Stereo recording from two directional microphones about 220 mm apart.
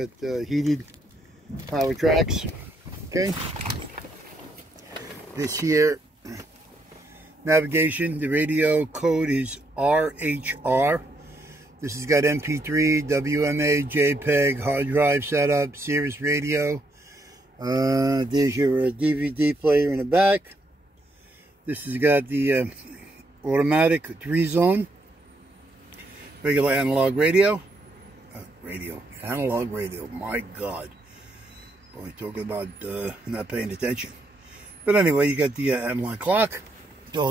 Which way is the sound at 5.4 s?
15° right (ahead or behind).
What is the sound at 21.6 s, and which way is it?
Speech, 10° right (ahead or behind).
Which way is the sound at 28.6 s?
10° right (ahead or behind).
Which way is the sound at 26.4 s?
5° right (ahead or behind).